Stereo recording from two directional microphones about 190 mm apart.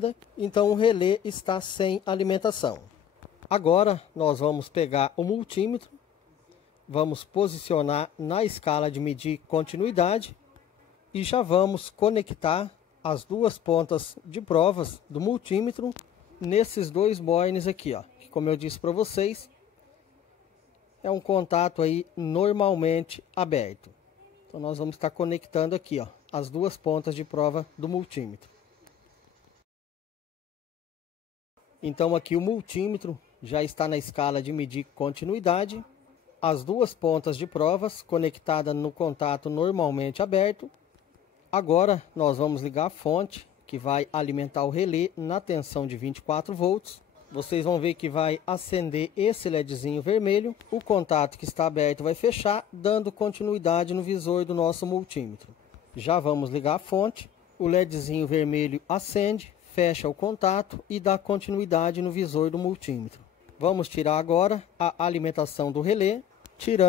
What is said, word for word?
então o relé está sem alimentação. Agora nós vamos pegar o multímetro, vamos posicionar na escala de medir continuidade e já vamos conectar as duas pontas de provas do multímetro nesses dois boines aqui, ó, que, como eu disse para vocês, é um contato aí normalmente aberto. Então nós vamos estar conectando aqui, ó, as duas pontas de prova do multímetro. Então aqui o multímetro já está na escala de medir continuidade, as duas pontas de provas conectadas no contato normalmente aberto. Agora nós vamos ligar a fonte que vai alimentar o relé na tensão de vinte e quatro volts. Vocês vão ver que vai acender esse LEDzinho vermelho. O contato que está aberto vai fechar, dando continuidade no visor do nosso multímetro. Já vamos ligar a fonte. O LEDzinho vermelho acende, fecha o contato e dá continuidade no visor do multímetro. Vamos tirar agora a alimentação do relé, tirando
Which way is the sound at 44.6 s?
35° left (ahead or behind).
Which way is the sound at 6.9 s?
30° left (ahead or behind).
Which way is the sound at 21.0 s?
30° left (ahead or behind).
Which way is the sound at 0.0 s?
30° left (ahead or behind).